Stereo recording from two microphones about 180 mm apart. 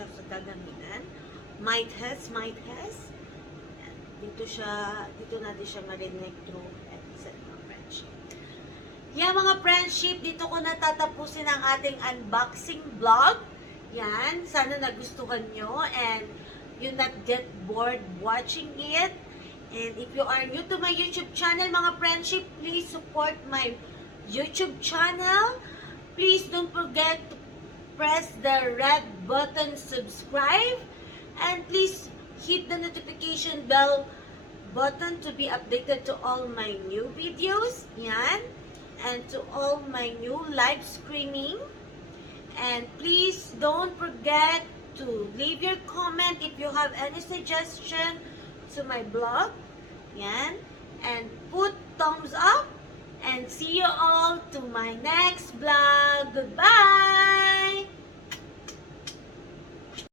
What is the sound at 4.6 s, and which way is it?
Speech, 15° left (ahead or behind).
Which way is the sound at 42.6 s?
15° left (ahead or behind).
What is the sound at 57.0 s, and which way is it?
Female singing, 40° left (ahead or behind).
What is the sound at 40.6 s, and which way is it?
Speech, 15° left (ahead or behind).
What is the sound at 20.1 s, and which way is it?
A woman's voice, 20° left (ahead or behind).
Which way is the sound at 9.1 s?
15° left (ahead or behind).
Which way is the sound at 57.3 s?
15° left (ahead or behind).